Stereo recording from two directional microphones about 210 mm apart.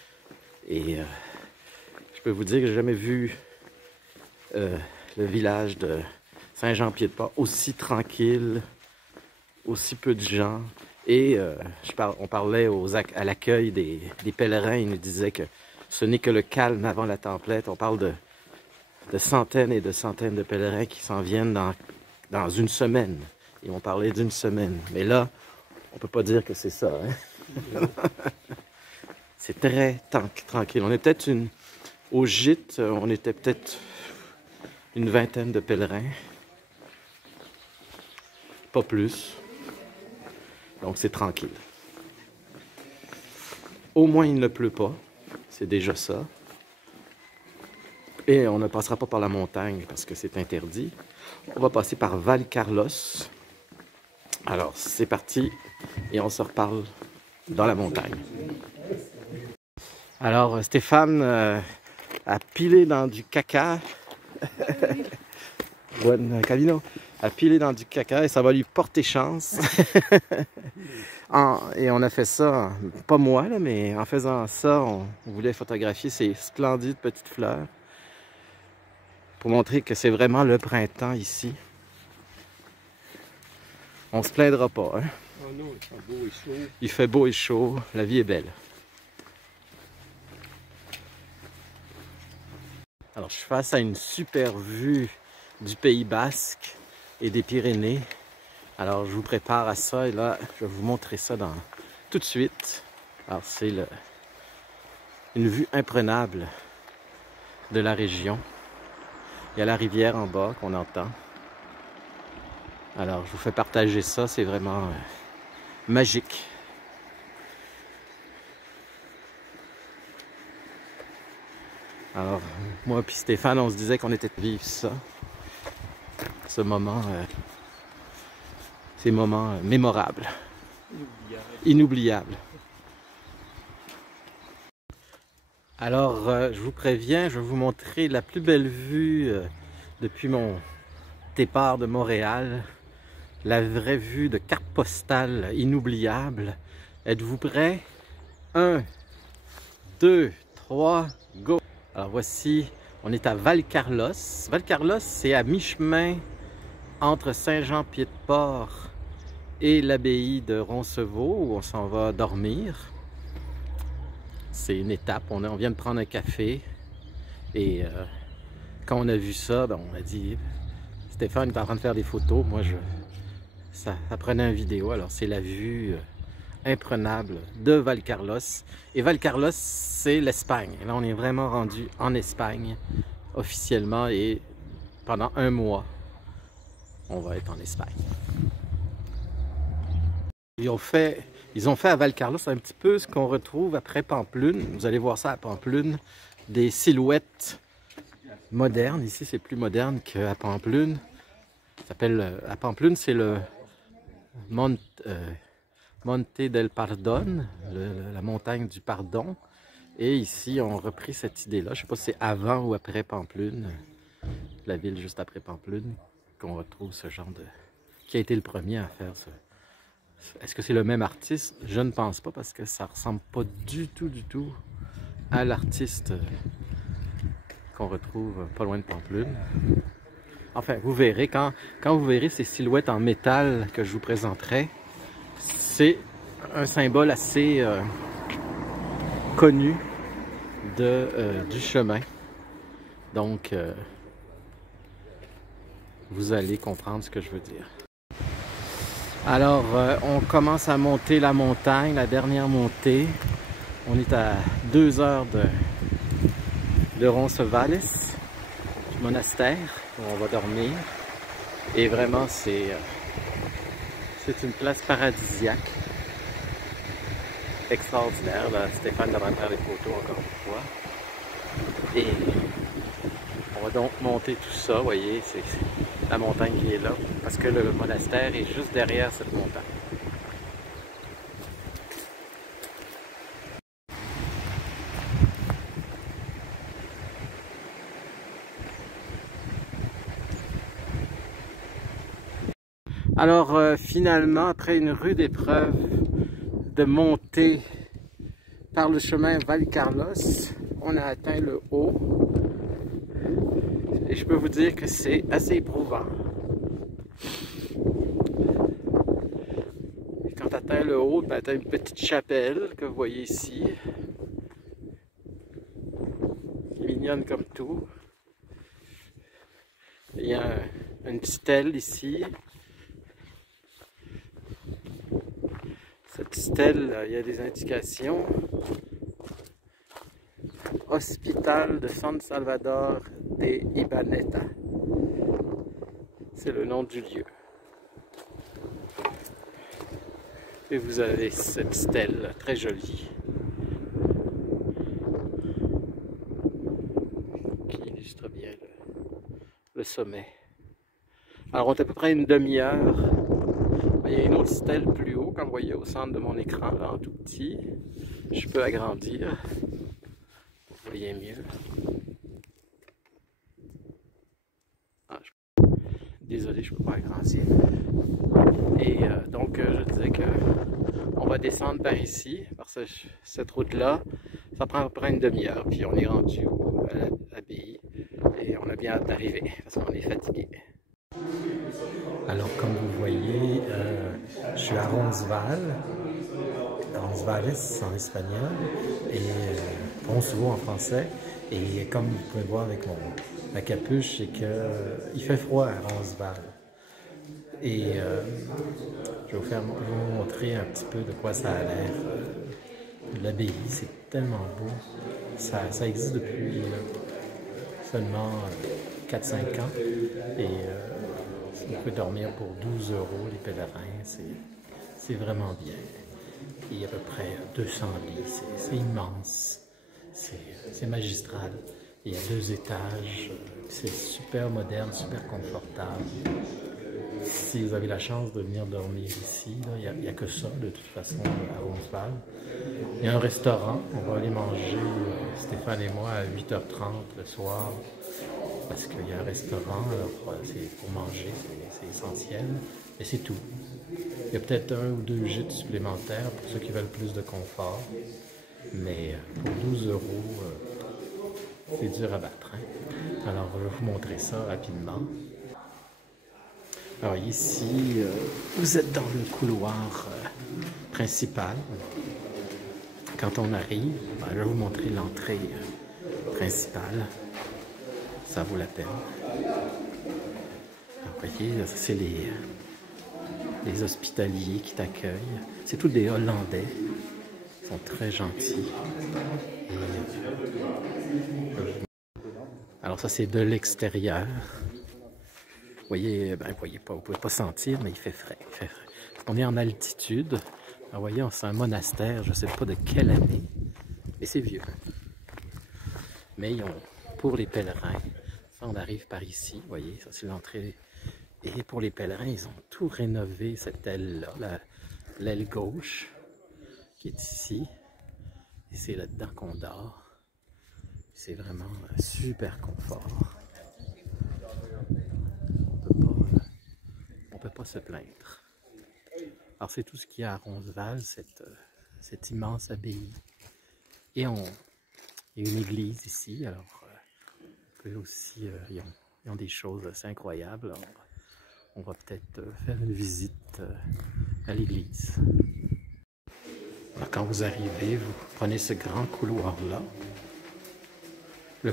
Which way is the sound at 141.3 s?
5° right (ahead or behind).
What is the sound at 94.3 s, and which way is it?
Speech, 10° right (ahead or behind).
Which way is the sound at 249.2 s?
Centre (ahead or behind).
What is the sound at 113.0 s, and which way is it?
Speech, 5° right (ahead or behind).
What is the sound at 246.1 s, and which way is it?
Speech, 5° right (ahead or behind).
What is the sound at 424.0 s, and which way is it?
Speech, 5° right (ahead or behind).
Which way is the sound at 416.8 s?
5° right (ahead or behind).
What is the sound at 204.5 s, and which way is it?
Speech, 5° right (ahead or behind).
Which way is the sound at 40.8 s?
5° right (ahead or behind).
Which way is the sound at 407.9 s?
5° right (ahead or behind).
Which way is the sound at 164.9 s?
Centre (ahead or behind).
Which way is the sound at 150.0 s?
5° right (ahead or behind).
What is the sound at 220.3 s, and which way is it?
Speech, 5° right (ahead or behind).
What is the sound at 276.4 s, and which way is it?
Speech, 5° right (ahead or behind).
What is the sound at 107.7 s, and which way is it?
Speech, 5° right (ahead or behind).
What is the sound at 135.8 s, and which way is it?
A man's voice, 5° right (ahead or behind).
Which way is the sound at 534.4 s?
10° right (ahead or behind).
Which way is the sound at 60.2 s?
5° right (ahead or behind).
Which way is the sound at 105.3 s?
10° right (ahead or behind).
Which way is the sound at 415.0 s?
5° right (ahead or behind).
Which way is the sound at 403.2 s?
10° right (ahead or behind).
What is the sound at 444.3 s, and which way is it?
Speech, 5° right (ahead or behind).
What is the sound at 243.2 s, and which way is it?
Speech, 5° right (ahead or behind).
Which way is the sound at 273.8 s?
5° right (ahead or behind).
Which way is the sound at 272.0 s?
10° right (ahead or behind).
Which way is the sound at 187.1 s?
5° right (ahead or behind).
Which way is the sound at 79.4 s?
Centre (ahead or behind).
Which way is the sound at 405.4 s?
10° right (ahead or behind).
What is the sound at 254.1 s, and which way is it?
Speech, 5° right (ahead or behind).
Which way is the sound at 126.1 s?
10° right (ahead or behind).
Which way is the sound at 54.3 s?
Centre (ahead or behind).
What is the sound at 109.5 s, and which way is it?
Speech, 10° right (ahead or behind).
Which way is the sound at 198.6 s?
10° right (ahead or behind).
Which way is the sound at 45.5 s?
Centre (ahead or behind).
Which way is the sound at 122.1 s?
5° right (ahead or behind).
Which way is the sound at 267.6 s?
10° right (ahead or behind).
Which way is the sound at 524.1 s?
10° right (ahead or behind).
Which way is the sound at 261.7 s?
5° right (ahead or behind).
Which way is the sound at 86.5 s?
Centre (ahead or behind).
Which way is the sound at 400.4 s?
10° right (ahead or behind).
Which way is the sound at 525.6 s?
10° right (ahead or behind).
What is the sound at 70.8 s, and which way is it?
Speech, 10° right (ahead or behind).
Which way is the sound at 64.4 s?
15° right (ahead or behind).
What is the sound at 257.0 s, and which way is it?
Speech, 5° right (ahead or behind).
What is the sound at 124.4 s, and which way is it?
Speech, 5° left (ahead or behind).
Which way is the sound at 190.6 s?
Centre (ahead or behind).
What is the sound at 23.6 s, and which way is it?
Speech, centre (ahead or behind).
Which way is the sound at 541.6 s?
5° right (ahead or behind).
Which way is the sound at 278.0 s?
5° right (ahead or behind).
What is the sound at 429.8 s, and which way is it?
Speech, 5° right (ahead or behind).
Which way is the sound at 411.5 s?
10° right (ahead or behind).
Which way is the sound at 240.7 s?
5° right (ahead or behind).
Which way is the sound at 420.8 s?
5° right (ahead or behind).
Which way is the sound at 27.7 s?
Centre (ahead or behind).